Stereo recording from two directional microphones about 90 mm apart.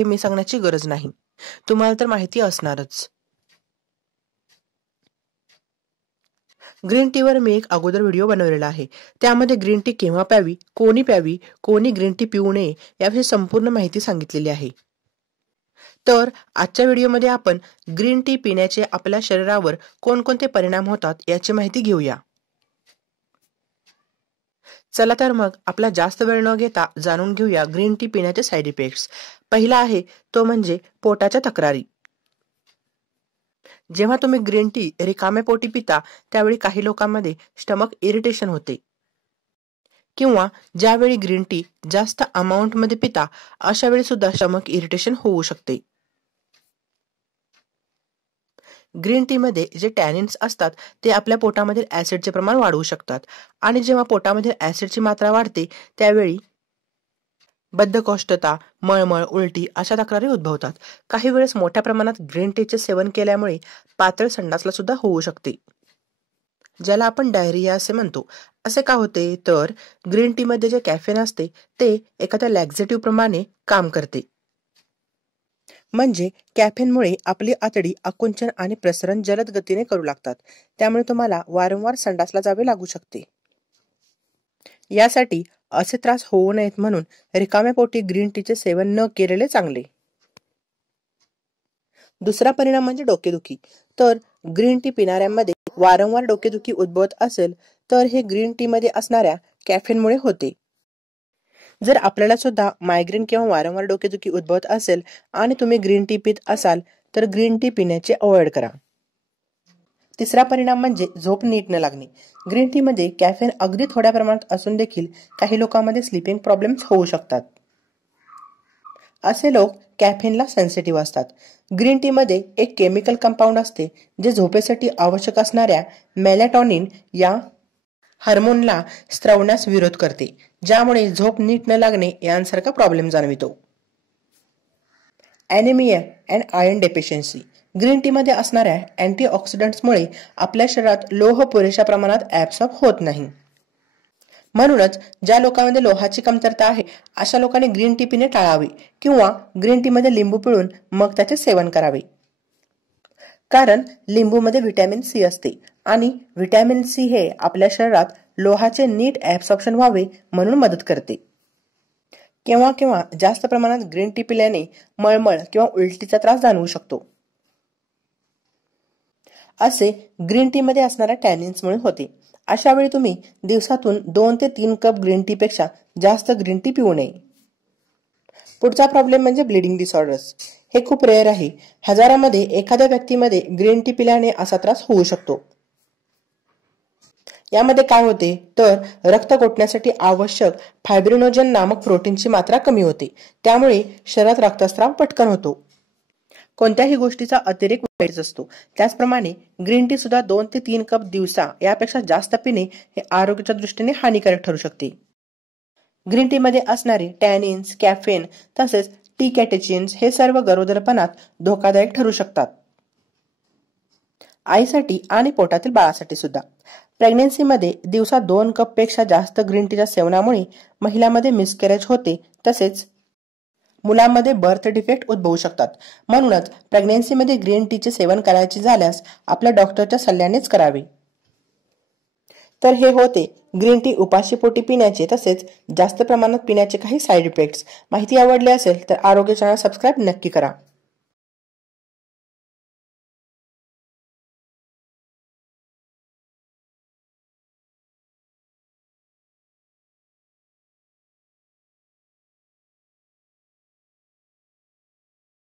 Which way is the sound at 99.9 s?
Centre (ahead or behind).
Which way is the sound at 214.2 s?
20° right (ahead or behind).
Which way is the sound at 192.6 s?
35° right (ahead or behind).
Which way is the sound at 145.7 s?
45° right (ahead or behind).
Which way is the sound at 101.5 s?
20° right (ahead or behind).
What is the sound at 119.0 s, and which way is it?
Speech, 20° right (ahead or behind).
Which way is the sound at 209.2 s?
25° right (ahead or behind).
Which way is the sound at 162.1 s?
25° right (ahead or behind).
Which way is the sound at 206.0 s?
20° right (ahead or behind).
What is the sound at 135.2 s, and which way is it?
Speech, 25° right (ahead or behind).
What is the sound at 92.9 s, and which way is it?
A woman's voice, 10° right (ahead or behind).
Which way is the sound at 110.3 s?
15° right (ahead or behind).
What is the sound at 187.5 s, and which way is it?
Speech, 50° right (ahead or behind).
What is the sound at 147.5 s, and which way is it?
A woman's voice, 50° right (ahead or behind).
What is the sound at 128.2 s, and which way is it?
A woman's voice, 55° right (ahead or behind).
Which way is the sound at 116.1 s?
25° right (ahead or behind).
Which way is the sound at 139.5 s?
45° right (ahead or behind).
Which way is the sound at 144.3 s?
40° right (ahead or behind).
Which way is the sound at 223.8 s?
35° right (ahead or behind).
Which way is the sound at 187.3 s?
30° right (ahead or behind).